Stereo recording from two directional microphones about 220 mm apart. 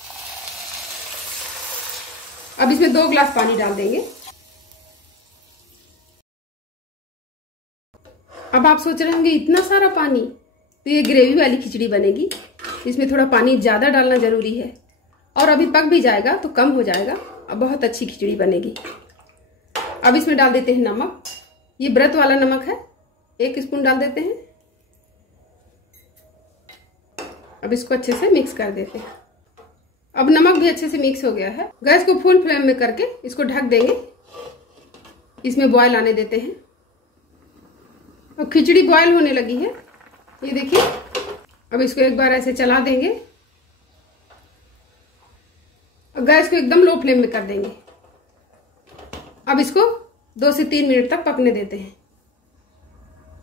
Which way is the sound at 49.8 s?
45° left (ahead or behind).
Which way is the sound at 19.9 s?
45° left (ahead or behind).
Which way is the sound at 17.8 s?
45° left (ahead or behind).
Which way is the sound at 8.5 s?
45° left (ahead or behind).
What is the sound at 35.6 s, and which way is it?
A woman's voice, 45° left (ahead or behind).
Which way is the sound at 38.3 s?
45° left (ahead or behind).